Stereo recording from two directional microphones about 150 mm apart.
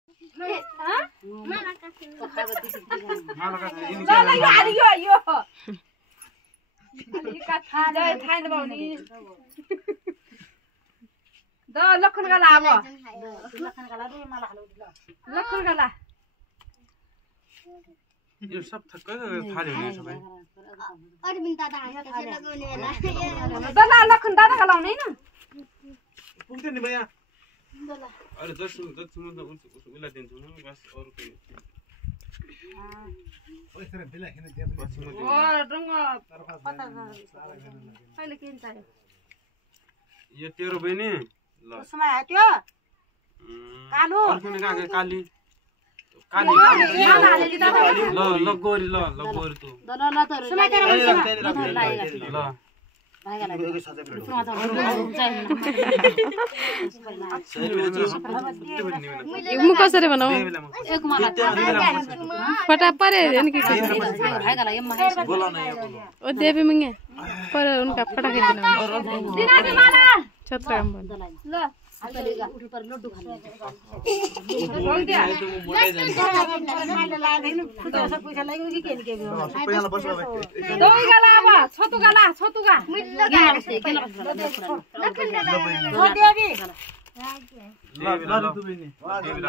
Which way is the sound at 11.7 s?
90° right.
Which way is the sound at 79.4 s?
50° left (ahead or behind).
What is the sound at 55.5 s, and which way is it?
A woman's voice, 5° right (ahead or behind).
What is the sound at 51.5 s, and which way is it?
A woman's voice, 15° left (ahead or behind).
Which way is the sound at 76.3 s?
50° left (ahead or behind).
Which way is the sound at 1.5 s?
20° right (ahead or behind).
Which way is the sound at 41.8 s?
55° right (ahead or behind).